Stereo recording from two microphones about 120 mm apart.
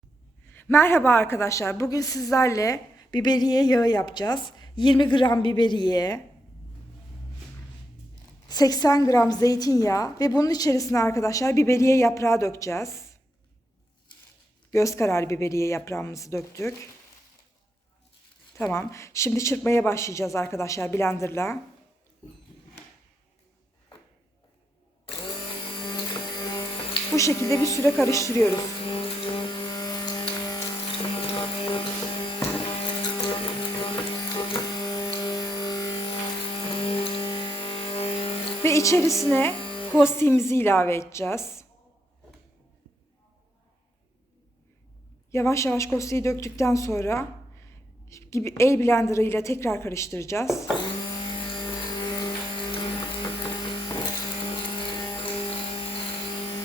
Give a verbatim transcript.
Merhaba arkadaşlar. Bugün sizlerle biberiye yağı yapacağız. yirmi gram biberiye, seksen gram zeytinyağı ve bunun içerisine arkadaşlar biberiye yaprağı dökeceğiz. Göz kararı biberiye yaprağımızı döktük. Tamam. Şimdi çırpmaya başlayacağız arkadaşlar blenderla. Bu şekilde bir süre karıştırıyoruz. Ve içerisine kostimizi ilave edeceğiz. Yavaş yavaş kostiyi döktükten sonra gibi el blenderı ile tekrar karıştıracağız.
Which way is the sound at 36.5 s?
45° left (ahead or behind).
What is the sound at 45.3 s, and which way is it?
A woman's voice, 25° left (ahead or behind).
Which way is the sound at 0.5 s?
20° left (ahead or behind).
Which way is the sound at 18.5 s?
20° left (ahead or behind).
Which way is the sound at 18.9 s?
25° left (ahead or behind).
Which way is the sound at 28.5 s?
45° left (ahead or behind).